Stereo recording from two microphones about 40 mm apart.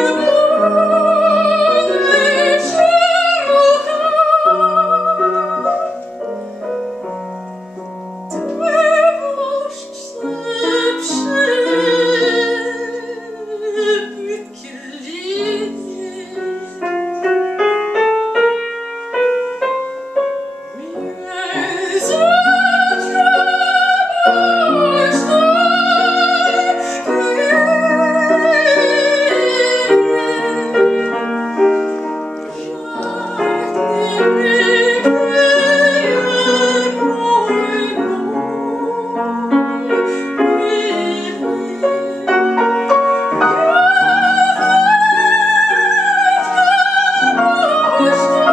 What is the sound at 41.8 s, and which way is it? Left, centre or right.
Music, centre.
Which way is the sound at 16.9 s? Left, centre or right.
Centre.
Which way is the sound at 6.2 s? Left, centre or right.
Centre.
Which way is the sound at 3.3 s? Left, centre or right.
Centre.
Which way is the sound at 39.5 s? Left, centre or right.
Centre.